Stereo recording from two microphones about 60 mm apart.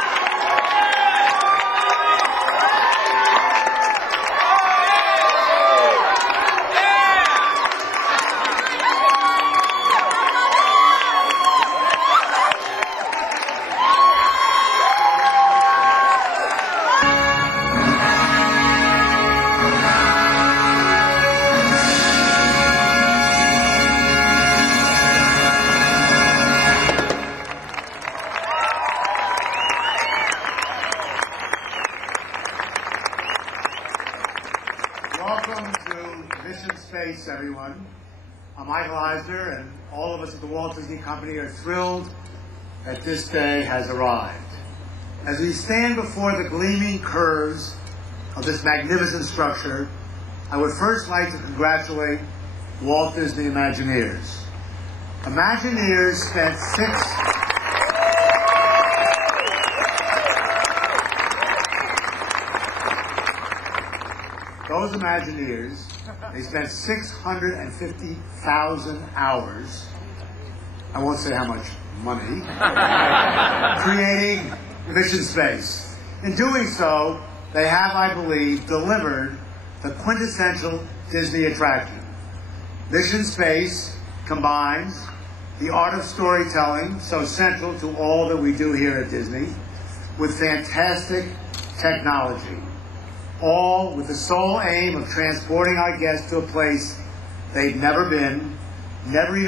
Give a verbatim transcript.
Welcome to Mission Space, everyone. I'm Michael Eisner, and all of us at the Walt Disney Company are thrilled that this day has arrived. As we stand before the gleaming curves of this magnificent structure, I would first like to congratulate Walt Disney Imagineers. Imagineers spent six... Those Imagineers, they spent six hundred fifty thousand hours, I won't say how much money, creating Mission Space. In doing so, they have, I believe, delivered the quintessential Disney attraction. Mission Space combines the art of storytelling, so central to all that we do here at Disney, with fantastic technology, all with the sole aim of transporting our guests to a place they've never been, never even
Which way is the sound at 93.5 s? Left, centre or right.
Left.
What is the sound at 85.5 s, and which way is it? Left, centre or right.
A man's voice, left.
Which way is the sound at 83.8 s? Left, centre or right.
Left.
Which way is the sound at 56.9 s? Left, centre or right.
Right.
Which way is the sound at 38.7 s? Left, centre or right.
Left.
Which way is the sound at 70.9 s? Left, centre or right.
Left.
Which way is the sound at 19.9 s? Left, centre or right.
Right.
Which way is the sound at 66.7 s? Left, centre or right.
Left.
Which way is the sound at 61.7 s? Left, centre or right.
Right.